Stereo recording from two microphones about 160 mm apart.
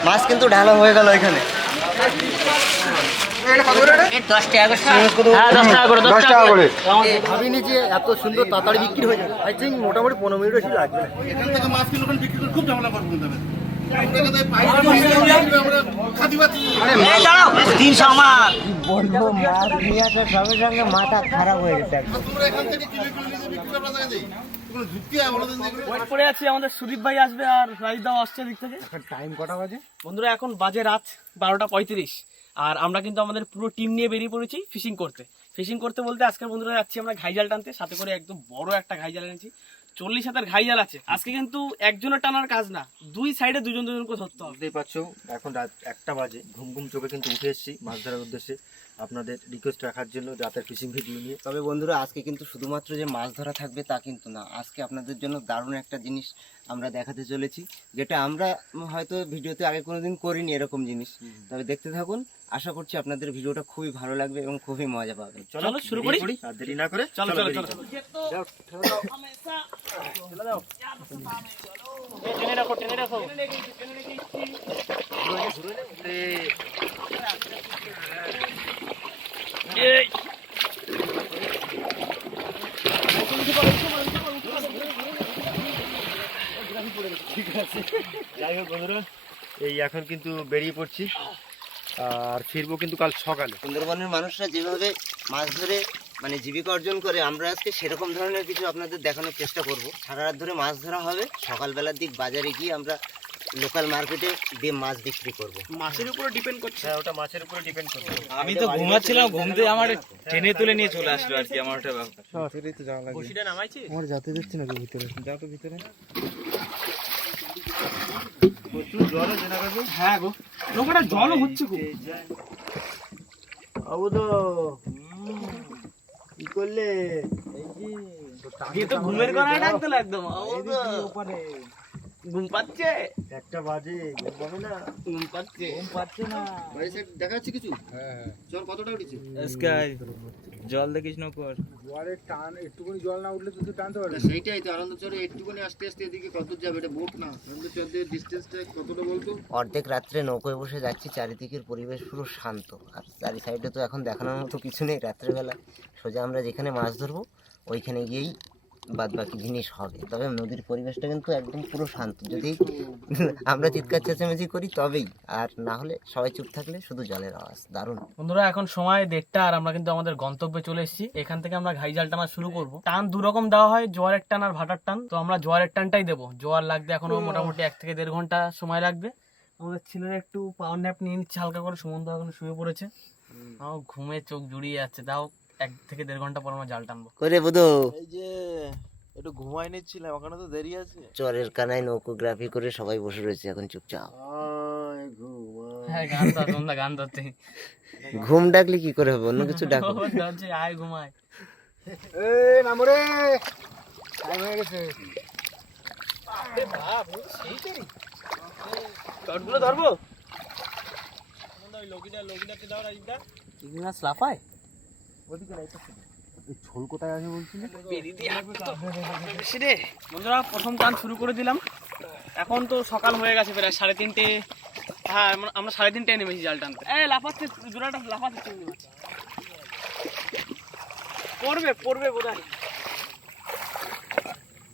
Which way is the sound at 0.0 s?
Centre (ahead or behind).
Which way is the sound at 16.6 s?
Centre (ahead or behind).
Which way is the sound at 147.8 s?
75° left (ahead or behind).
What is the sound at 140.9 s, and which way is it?
Speech, 80° left.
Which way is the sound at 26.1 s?
10° right (ahead or behind).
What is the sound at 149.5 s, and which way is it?
Speech, 10° left (ahead or behind).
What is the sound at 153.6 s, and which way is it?
Speech, 5° left (ahead or behind).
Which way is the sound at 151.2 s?
Centre (ahead or behind).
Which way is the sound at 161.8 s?
5° right (ahead or behind).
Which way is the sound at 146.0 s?
90° left.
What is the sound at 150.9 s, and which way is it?
Speech, 30° left (ahead or behind).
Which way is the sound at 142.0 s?
75° left (ahead or behind).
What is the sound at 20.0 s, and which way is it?
Speech, 45° left (ahead or behind).